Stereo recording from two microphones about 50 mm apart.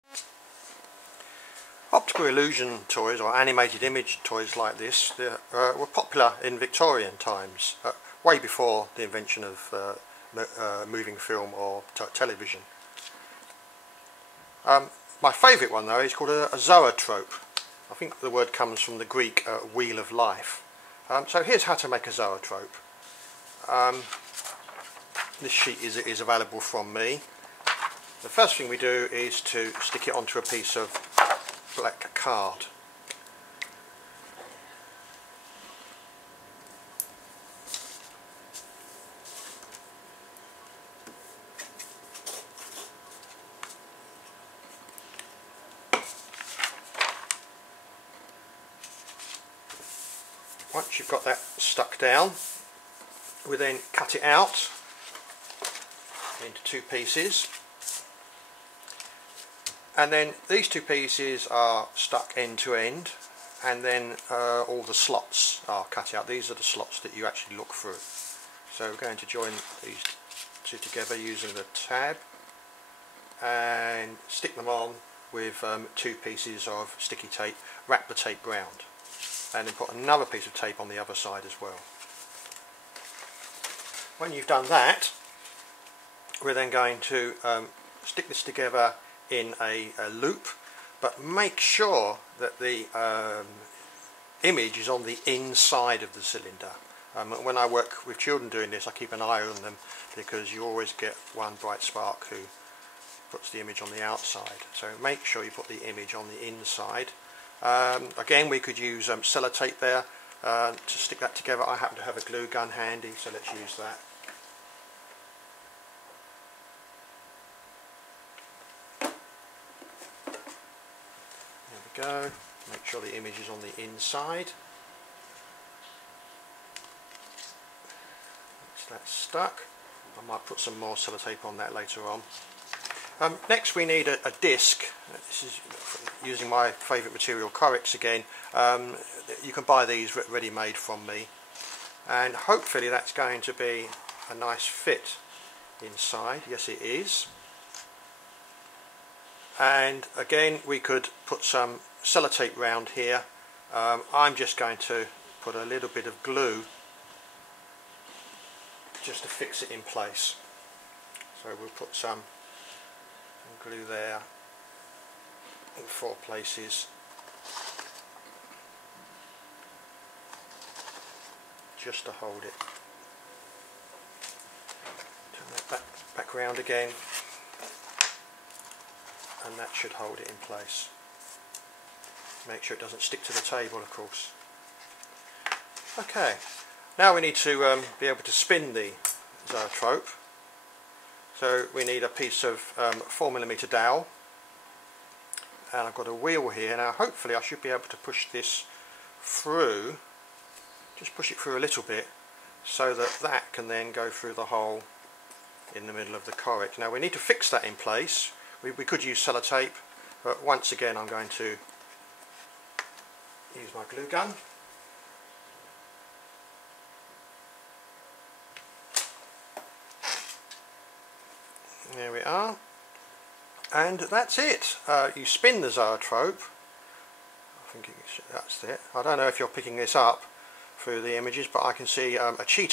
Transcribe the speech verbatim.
Optical illusion toys or animated image toys like this uh, were popular in Victorian times, uh, way before the invention of uh, uh, moving film or t television. Um, my favourite one though is called a, a zoetrope. I think the word comes from the Greek uh, wheel of life. Um, so here's how to make a zoetrope. Um, this sheet is, is available from me. The first thing we do is to stick it onto a piece of black card. Once you've got that stuck down, we then cut it out into two pieces, and then these two pieces are stuck end to end, and then uh, all the slots are cut out. These are the slots that you actually look through. So we're going to join these two together using the tab and stick them on with um, two pieces of sticky tape, wrap the tape round, and then put another piece of tape on the other side as well. When you've done that, we're then going to um, stick this together in a, a loop, but make sure that the um, image is on the inside of the cylinder. Um, when I work with children doing this, I keep an eye on them, because you always get one bright spark who puts the image on the outside. So make sure you put the image on the inside. Um, again, we could use um, sellotape there uh, to stick that together. I happen to have a glue gun handy, so let's use that. There we go. Make sure the image is on the inside. Once that's stuck, I might put some more sellotape on that later on. Um, next we need a, a disc. This is using my favourite material, Correx again. Um, you can buy these ready made from me, and hopefully that's going to be a nice fit inside. Yes, it is. And again, we could put some sellotape round here. um, I'm just going to put a little bit of glue just to fix it in place. So we'll put some glue there in four places, just to hold it. Turn that back, back round again, and that should hold it in place. Make sure it doesn't stick to the table, of course. Okay, now we need to um, be able to spin the zoetrope. So we need a piece of um, four millimeter dowel, and I've got a wheel here. Now hopefully I should be able to push this through, just push it through a little bit, so that that can then go through the hole in the middle of the Correx. Now we need to fix that in place. We, we could use sellotape, but once again I'm going to use my glue gun. There we are, and that's it. Uh, you spin the zoetrope. I think it, that's it. I don't know if you're picking this up through the images, but I can see um, a cheetah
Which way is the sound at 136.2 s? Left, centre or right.
Left.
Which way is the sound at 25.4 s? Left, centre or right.
Left.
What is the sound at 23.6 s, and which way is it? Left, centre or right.
Speech, left.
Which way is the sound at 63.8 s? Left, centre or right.
Left.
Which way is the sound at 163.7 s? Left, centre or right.
Left.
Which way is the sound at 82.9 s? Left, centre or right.
Centre.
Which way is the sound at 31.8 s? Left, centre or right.
Left.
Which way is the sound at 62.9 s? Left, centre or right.
Left.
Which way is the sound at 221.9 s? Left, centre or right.
Left.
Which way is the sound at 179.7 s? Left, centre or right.
Left.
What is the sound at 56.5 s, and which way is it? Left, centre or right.
Speech, left.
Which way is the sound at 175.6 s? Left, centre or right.
Left.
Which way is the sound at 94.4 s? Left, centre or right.
Left.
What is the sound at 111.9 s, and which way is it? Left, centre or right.
Speech, left.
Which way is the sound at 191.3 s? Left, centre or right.
Left.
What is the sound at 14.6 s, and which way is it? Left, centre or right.
Speech, left.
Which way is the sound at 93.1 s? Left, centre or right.
Left.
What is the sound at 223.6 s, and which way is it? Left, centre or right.
Speech, left.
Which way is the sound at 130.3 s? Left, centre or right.
Left.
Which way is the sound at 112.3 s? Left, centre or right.
Left.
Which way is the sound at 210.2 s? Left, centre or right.
Left.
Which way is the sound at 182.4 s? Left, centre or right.
Left.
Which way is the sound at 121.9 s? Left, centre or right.
Left.